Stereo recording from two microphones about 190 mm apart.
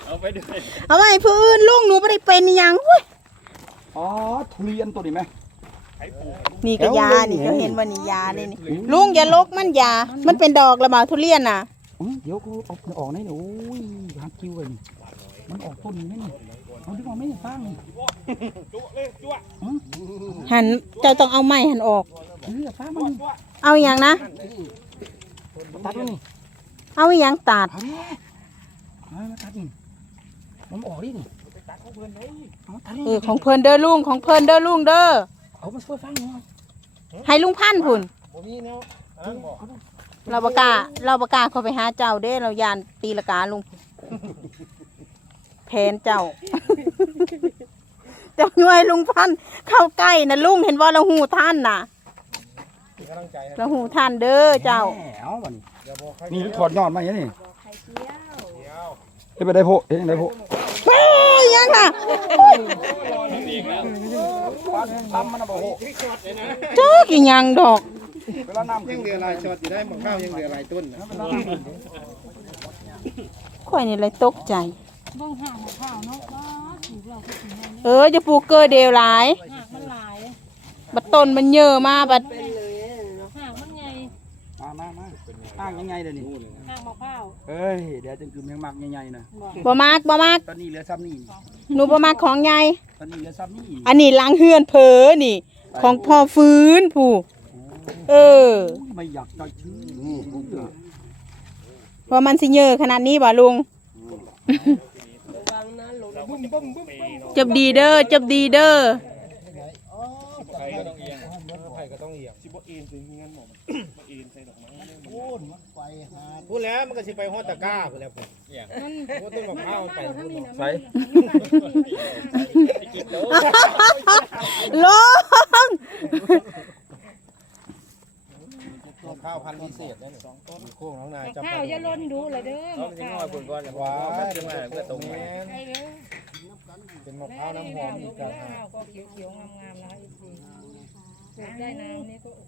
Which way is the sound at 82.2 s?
45° left (ahead or behind).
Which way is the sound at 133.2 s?
15° right (ahead or behind).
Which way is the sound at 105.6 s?
55° left (ahead or behind).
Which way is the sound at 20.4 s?
25° right (ahead or behind).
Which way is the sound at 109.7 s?
30° left (ahead or behind).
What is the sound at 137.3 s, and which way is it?
Speech, 35° right (ahead or behind).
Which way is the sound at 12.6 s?
15° right (ahead or behind).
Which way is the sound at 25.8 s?
5° left (ahead or behind).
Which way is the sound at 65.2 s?
10° left (ahead or behind).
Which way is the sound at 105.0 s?
25° left (ahead or behind).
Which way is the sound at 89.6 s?
10° left (ahead or behind).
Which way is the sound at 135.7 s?
55° left (ahead or behind).